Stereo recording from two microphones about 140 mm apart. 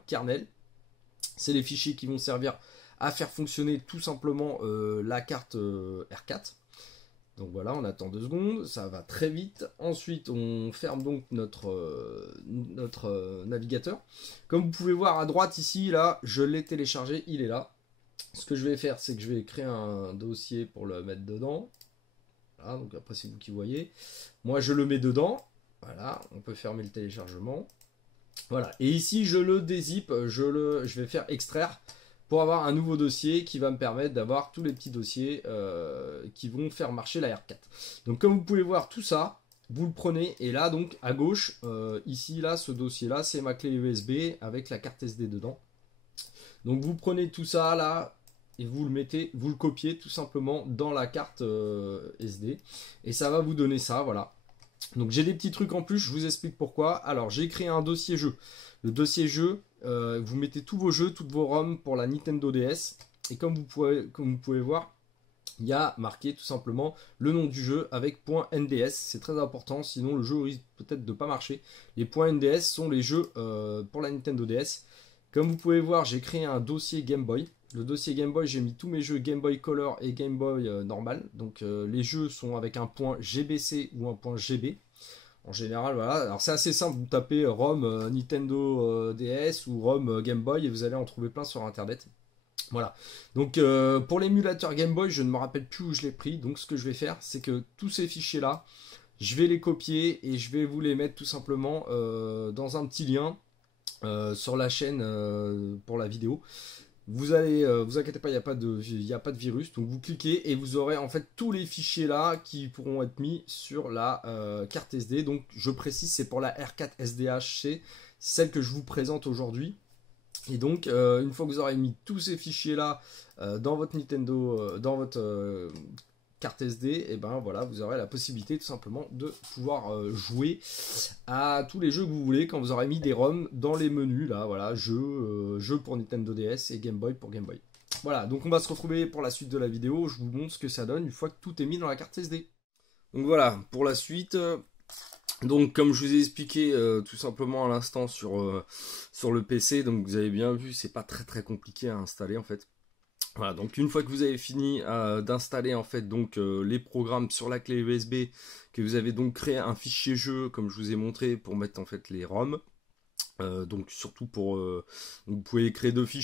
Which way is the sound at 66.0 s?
35° left (ahead or behind).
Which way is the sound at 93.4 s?
35° left (ahead or behind).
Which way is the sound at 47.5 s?
35° left (ahead or behind).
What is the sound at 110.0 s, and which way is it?
Speech, 25° left (ahead or behind).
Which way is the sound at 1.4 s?
35° left (ahead or behind).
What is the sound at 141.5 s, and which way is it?
Speech, 35° left (ahead or behind).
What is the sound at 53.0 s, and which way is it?
Speech, 35° left (ahead or behind).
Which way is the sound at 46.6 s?
45° left (ahead or behind).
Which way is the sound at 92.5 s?
35° left (ahead or behind).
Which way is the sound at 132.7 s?
25° left (ahead or behind).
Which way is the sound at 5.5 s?
35° left (ahead or behind).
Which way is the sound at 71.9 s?
35° left (ahead or behind).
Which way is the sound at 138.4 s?
15° left (ahead or behind).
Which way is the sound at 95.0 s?
30° left (ahead or behind).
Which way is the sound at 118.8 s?
35° left (ahead or behind).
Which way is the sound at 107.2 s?
25° left (ahead or behind).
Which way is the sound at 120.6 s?
20° left (ahead or behind).